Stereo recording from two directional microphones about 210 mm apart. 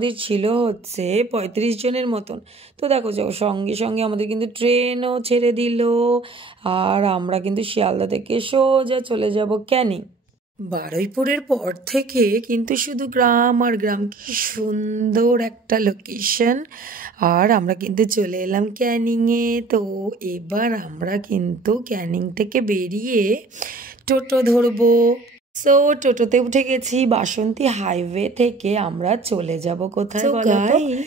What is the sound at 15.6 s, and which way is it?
Speech, 45° right (ahead or behind).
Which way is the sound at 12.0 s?
45° right (ahead or behind).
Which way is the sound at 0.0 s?
25° right (ahead or behind).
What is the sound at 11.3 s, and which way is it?
Speech, centre (ahead or behind).